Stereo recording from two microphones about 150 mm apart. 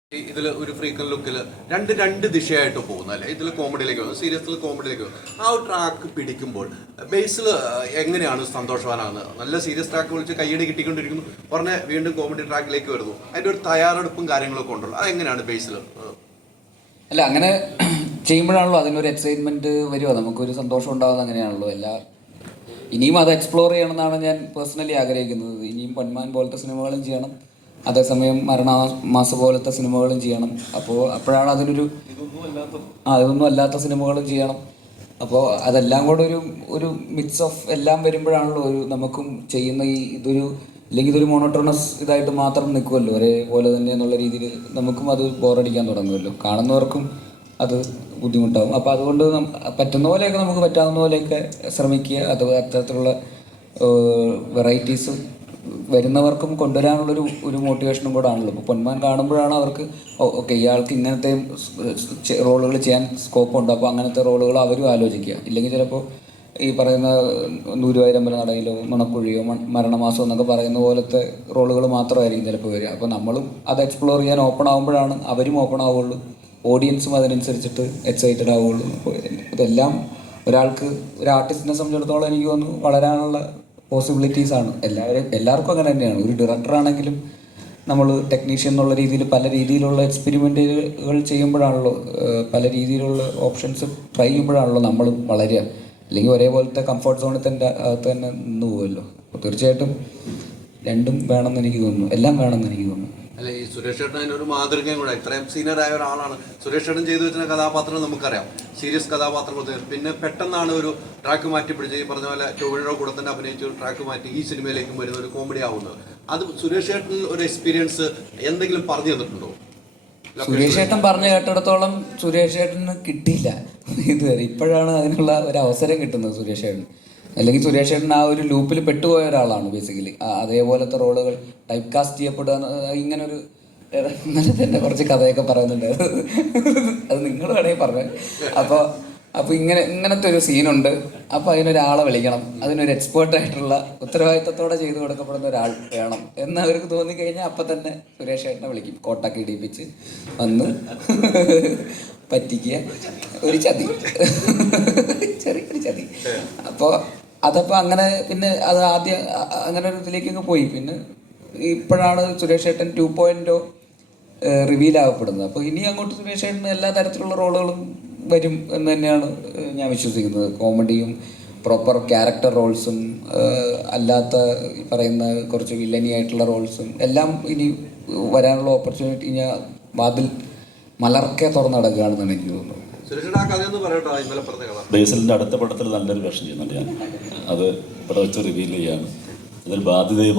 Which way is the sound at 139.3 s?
65° left (ahead or behind).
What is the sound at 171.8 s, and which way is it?
Speech, 65° left (ahead or behind).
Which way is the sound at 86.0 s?
50° left (ahead or behind).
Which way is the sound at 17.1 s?
55° left (ahead or behind).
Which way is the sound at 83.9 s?
65° left (ahead or behind).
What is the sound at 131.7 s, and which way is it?
A man's voice, 60° left (ahead or behind).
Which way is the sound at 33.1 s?
65° left (ahead or behind).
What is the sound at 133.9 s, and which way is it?
A man's voice, 65° left (ahead or behind).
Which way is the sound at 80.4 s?
65° left (ahead or behind).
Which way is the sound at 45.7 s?
20° left (ahead or behind).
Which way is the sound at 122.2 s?
65° left (ahead or behind).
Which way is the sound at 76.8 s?
60° left (ahead or behind).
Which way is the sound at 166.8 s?
65° left (ahead or behind).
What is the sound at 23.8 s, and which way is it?
A man's voice, 50° left (ahead or behind).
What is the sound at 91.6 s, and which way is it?
A man's voice, 60° left (ahead or behind).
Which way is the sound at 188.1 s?
60° left (ahead or behind).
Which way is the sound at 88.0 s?
65° left (ahead or behind).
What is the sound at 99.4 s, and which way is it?
A man's voice, 65° left (ahead or behind).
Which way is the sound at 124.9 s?
60° left (ahead or behind).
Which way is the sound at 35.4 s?
70° left (ahead or behind).